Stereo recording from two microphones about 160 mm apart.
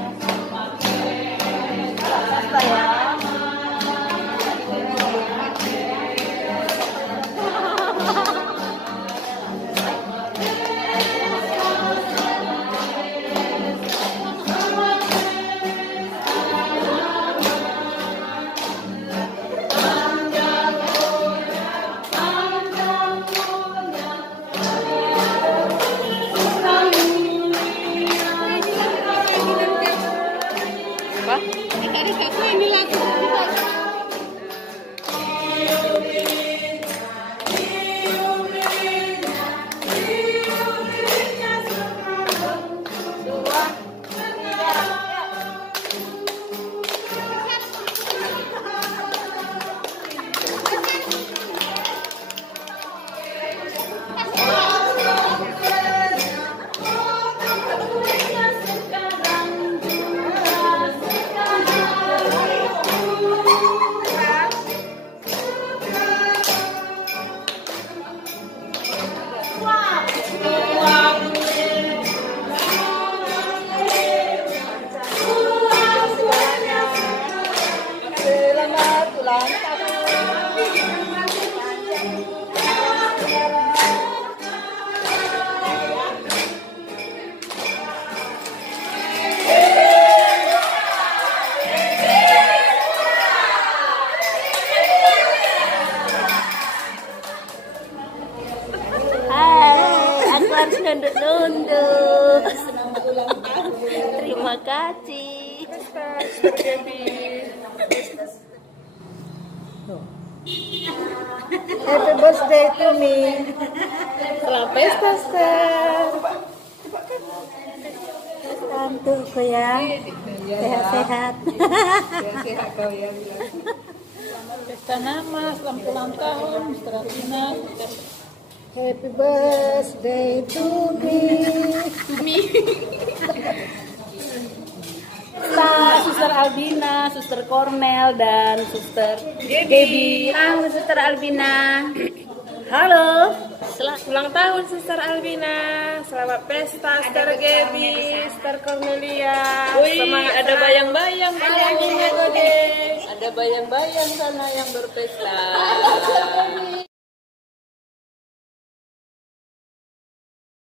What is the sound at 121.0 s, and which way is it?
Speech, 5° left (ahead or behind).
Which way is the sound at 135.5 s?
15° left (ahead or behind).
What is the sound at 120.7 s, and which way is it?
Female singing, 20° left (ahead or behind).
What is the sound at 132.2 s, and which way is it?
A woman's voice, 90° left.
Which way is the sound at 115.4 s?
10° left (ahead or behind).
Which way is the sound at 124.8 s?
5° right (ahead or behind).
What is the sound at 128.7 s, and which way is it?
Female singing, 25° left (ahead or behind).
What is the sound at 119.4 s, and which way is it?
A woman's voice, 15° left (ahead or behind).